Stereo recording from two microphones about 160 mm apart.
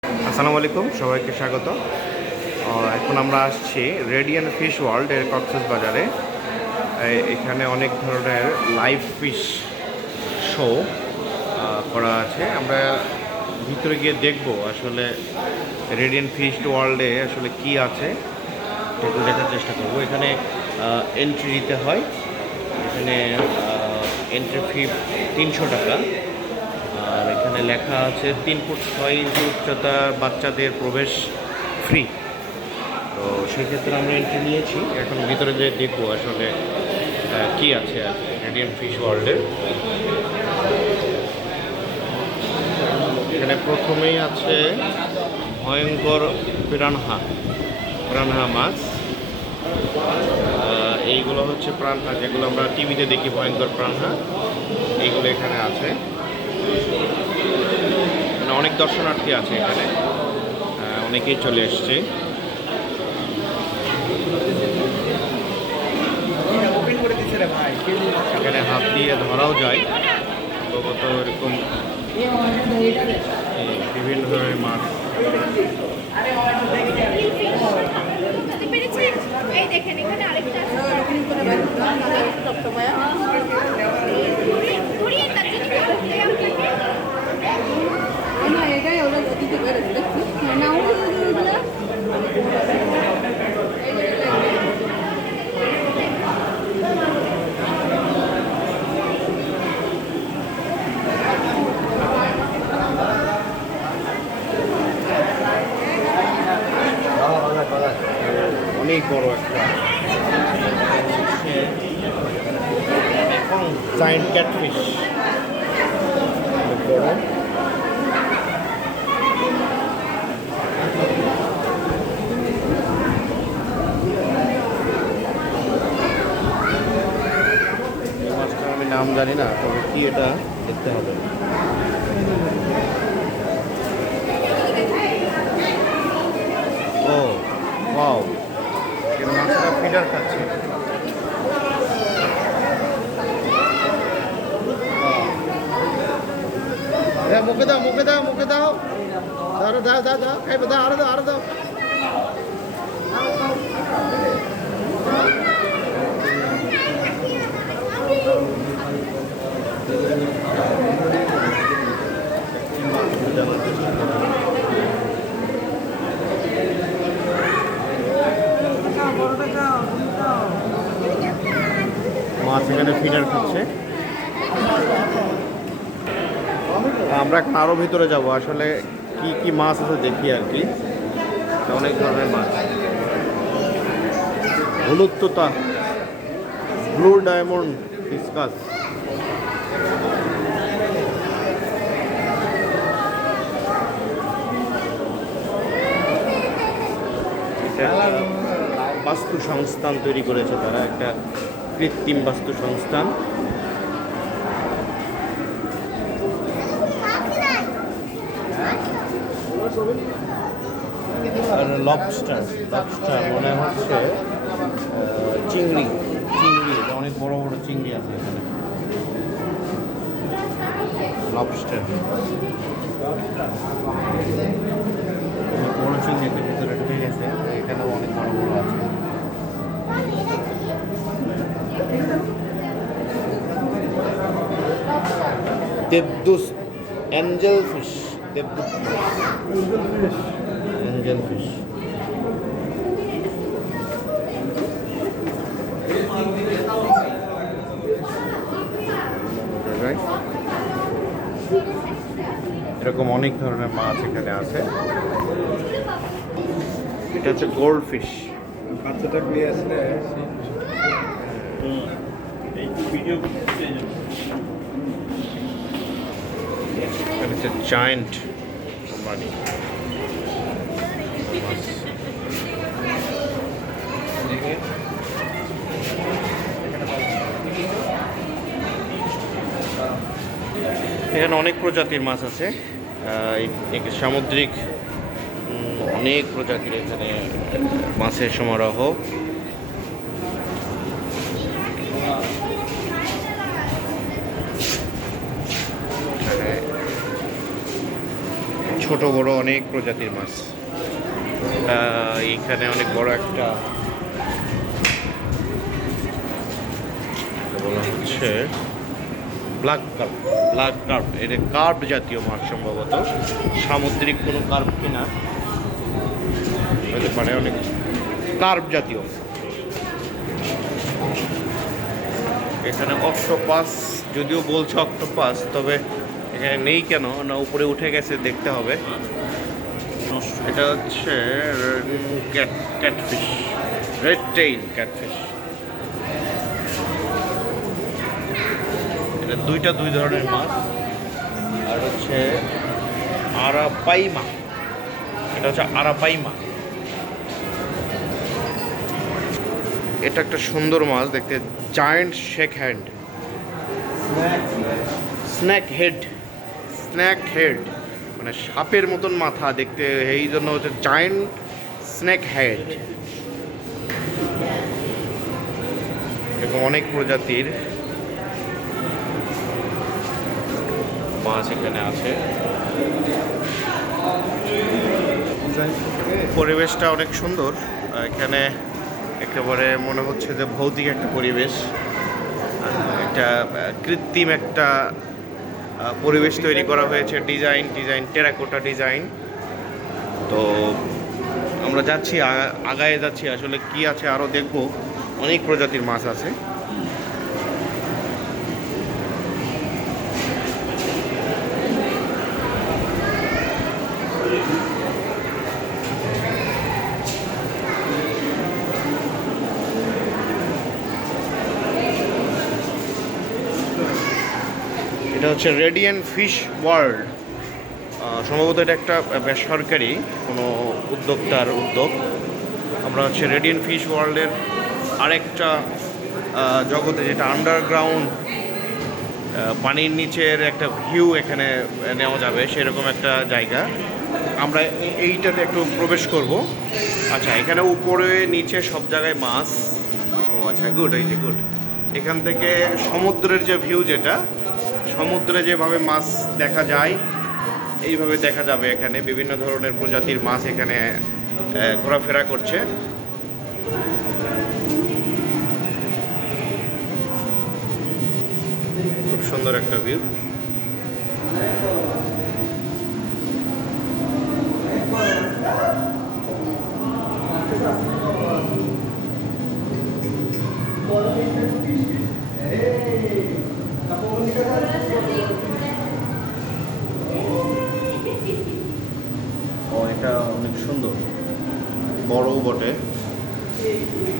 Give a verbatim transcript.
আসসালামু আলাইকুম, সবাইকে স্বাগত। এখন আমরা আসছি রেডিয়ান ফিশ ওয়ার্ল্ড এর কক্সবাজারে। এখানে অনেক ধরনের লাইভ ফিশ শো করা আছে। আমরা ভিতরে গিয়ে দেখব আসলে রেডিয়ান ফিশ ওয়ার্ল্ডে আসলে কি আছে একটু দেখার চেষ্টা করব। এখানে এন্ট্রি দিতে হয়, এখানে এন্ট্রি ফি তিনশো টাকা। আর এখানে লেখা আছে তিন ফুট ছয় ইঞ্চি উচ্চতার বাচ্চাদের প্রবেশ ফ্রি। তো সেক্ষেত্রে আমরা এন্ট্রি নিয়েছি, এখন ভিতরে যেয়ে দেখবো আসলে কি আছে আর রেডিয়ান ফিশ ওয়ার্ল্ডের। এখানে প্রথমেই আছে ভয়ঙ্কর পিরানহা পিরানহা মাছ। এইগুলো হচ্ছে প্রাণহা, যেগুলো আমরা টিভিতে দেখি ভয়ঙ্কর প্রাণহা, এইগুলো এখানে আছে। মানে অনেক দর্শনার্থী আছে এখানে, অনেকেই চলে এসছে। এখানে হাত দিয়ে ধরাও যায়, সম্ভবত এরকম বিভিন্ন ধরনের মাছ। অনেক বড় একটা জায়ান্ট ক্যাটফিশ, বড়। মাছটার আমি নাম জানি না, তবে কি এটা দেখতে হবে। ও ওয়াও, মাছটা ফিডার খাচ্ছে। মুখে দাও মুখে দাও মুখে দাও দাও দাও দাও দাও খাইবে, দাও আরো দাও আরো দাও। মাছ এখানে ফিডার খাচ্ছে। আমরা এখন আরও ভিতরে যাব, আসলে কি কি মাছ আছে দেখি আর কি। অনেক ধরনের মাছ, হলুদ তোতা, ব্লু ডায়মন্ড ফিসকাস, বাস্তু সংস্থান তৈরি করেছে তারা, একটা কৃত্রিম বাস্তু সংস্থান। আর লবস্টার লবস্টার মনে হচ্ছে চিংড়ি চিংড়ি অনেক বড় বড় চিংড়ি আছে এখানে, লবস্টার বড় চিংড়ি একটা ভিতরে ঢুকে গেছে, এখানেও অনেক বড় বড় আছে। দেবদূত অ্যাঞ্জেল ফিশ, দেবদূত অ্যাঞ্জেল ফিশ। এরকম অনেক ধরনের মাছ এখানে আছে। এটা হচ্ছে গোল্ড ফিশ। বাচ্চাটা নিয়ে আসলে it's a giant money. এখানে অনেক প্রজাতির মাছ আছে, সামুদ্রিক অনেক প্রজাতির এখানে মাছের সমারোহ। ছোট বড় অনেক প্রজাতির মাছ। এখানে অনেক বড় একটা বলা হচ্ছে ব্ল্যাক কার্প, ব্ল্যাক কার্প এটা কার্প জাতীয় মাছ, সম্ভবত সামুদ্রিক কোনো কার্প কিনা হতে পারে, অনেক কার্প জাতীয়। এখানে অক্টোপাস, যদিও বলছে অক্টোপাস, তবে এখানে নেই কেন না, উপরে উঠে গেছে, দেখতে হবে। এটা হচ্ছে cat catfish, red tail catfish. এটা দুইটা দুই ধরনের মাছ। আর হচ্ছে আরাপাইমা, এটা হচ্ছে আরাপাইমা। এটা একটা সুন্দর মাছ দেখতে, giant shake hand, snack head, snack head মানে সাপের মতন মাথা দেখতে, এই জন্য হচ্ছে জায়ান্ট স্ন্যাক হেড। এরকম অনেক প্রজাতির মাছ এখানে আছে। পরিবেশটা অনেক সুন্দর এখানে, একেবারে মনে হচ্ছে যে ভৌতিক একটা পরিবেশ, একটা কৃত্রিম একটা পরিবেশ তৈরি করা হয়েছে, ডিজাইন ডিজাইন টেরাকোটা ডিজাইন। তো আমরা যাচ্ছি, আগায়ে যাচ্ছি, আসলে কি আছে আরও দেখবো। অনেক প্রজাতির মাছ আছে। এটা হচ্ছে রেডিয়েন্ট ফিশ ওয়ার্ল্ড, সম্ভবত এটা একটা বেসরকারি কোনো উদ্যোক্তার উদ্যোগ। আমরা হচ্ছে রেডিয়েন্ট ফিশ ওয়ার্ল্ডের আরেকটা জগতে, যেটা আন্ডারগ্রাউন্ড, পানির নিচের একটা ভিউ এখানে নেওয়া যাবে, সেরকম একটা জায়গা। আমরা এইটাতে একটু প্রবেশ করব। আচ্ছা, এখানে উপরে নিচে সব জায়গায় মাছ। ও আচ্ছা, গুড, এই যে গুড। এখান থেকে সমুদ্রের যে ভিউ, যেটা সমুদ্রে যেভাবে মাছ দেখা যায় এইভাবে দেখা যাবে। এখানে বিভিন্ন ধরনের প্রজাতির মাছ এখানে ঘোরাফেরা করছে। খুব সুন্দর একটা ভিউ। ও, এটা অনেক সুন্দর, বড়ও বটে।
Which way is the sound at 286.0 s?
Centre (ahead or behind).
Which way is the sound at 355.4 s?
15° right (ahead or behind).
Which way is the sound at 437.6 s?
10° left (ahead or behind).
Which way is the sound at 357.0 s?
Centre (ahead or behind).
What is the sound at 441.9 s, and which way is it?
A man's voice, 10° left (ahead or behind).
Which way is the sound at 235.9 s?
35° left (ahead or behind).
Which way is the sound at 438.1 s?
15° left (ahead or behind).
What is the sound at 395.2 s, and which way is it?
Speech, 30° left (ahead or behind).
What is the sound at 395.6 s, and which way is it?
Speech, 15° left (ahead or behind).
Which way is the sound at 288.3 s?
5° left (ahead or behind).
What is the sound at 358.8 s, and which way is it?
Speech, 25° left (ahead or behind).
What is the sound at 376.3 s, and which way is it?
Speech, centre (ahead or behind).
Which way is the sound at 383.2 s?
Centre (ahead or behind).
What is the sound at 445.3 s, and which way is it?
A man's voice, 5° left (ahead or behind).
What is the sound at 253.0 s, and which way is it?
Speech, 20° left (ahead or behind).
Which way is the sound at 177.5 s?
25° left (ahead or behind).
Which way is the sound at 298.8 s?
Centre (ahead or behind).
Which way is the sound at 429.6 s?
Centre (ahead or behind).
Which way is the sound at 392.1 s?
20° left (ahead or behind).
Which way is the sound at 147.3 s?
90° left.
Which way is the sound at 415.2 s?
30° left (ahead or behind).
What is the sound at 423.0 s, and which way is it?
Speech, 5° left (ahead or behind).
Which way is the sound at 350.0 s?
Centre (ahead or behind).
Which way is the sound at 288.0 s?
20° left (ahead or behind).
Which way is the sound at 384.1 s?
15° left (ahead or behind).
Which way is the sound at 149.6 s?
90° left.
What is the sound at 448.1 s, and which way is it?
A man's voice, 10° right (ahead or behind).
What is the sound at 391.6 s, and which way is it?
Speech, 20° left (ahead or behind).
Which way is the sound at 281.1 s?
10° left (ahead or behind).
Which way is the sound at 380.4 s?
20° left (ahead or behind).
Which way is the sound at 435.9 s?
Centre (ahead or behind).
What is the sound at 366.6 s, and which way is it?
Speech, 20° left (ahead or behind).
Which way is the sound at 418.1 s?
20° left (ahead or behind).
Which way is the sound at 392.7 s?
Centre (ahead or behind).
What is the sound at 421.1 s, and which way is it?
Speech, 15° left (ahead or behind).